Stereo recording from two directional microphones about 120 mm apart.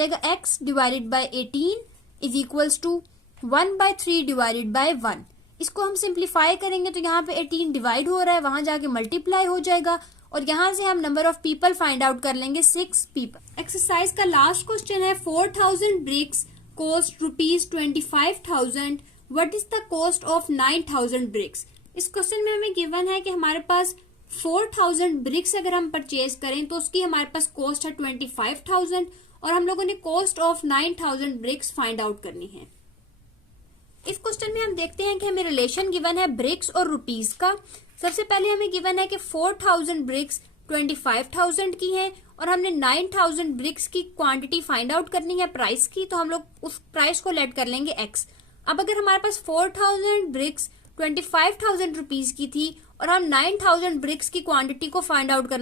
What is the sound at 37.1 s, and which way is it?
A woman's voice, 45° left (ahead or behind).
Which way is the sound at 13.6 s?
50° left (ahead or behind).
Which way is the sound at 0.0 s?
35° left (ahead or behind).